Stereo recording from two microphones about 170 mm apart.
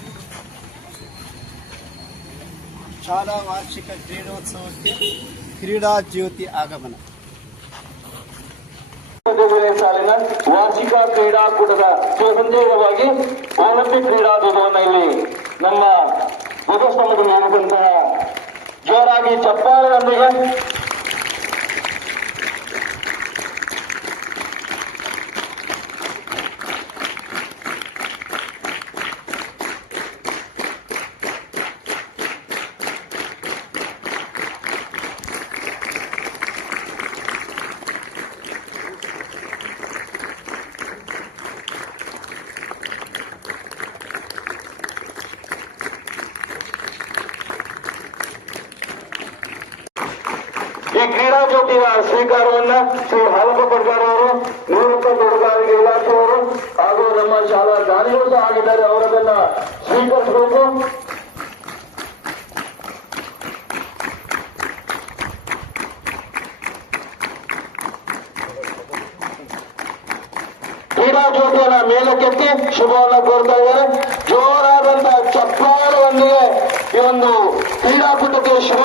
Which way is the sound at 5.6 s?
15° right (ahead or behind).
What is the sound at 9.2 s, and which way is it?
A man's voice, 40° right (ahead or behind).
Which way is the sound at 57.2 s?
35° left (ahead or behind).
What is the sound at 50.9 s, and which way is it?
A man's voice, 20° left (ahead or behind).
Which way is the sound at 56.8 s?
20° left (ahead or behind).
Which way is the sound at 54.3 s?
30° left (ahead or behind).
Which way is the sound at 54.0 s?
20° left (ahead or behind).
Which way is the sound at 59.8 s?
35° left (ahead or behind).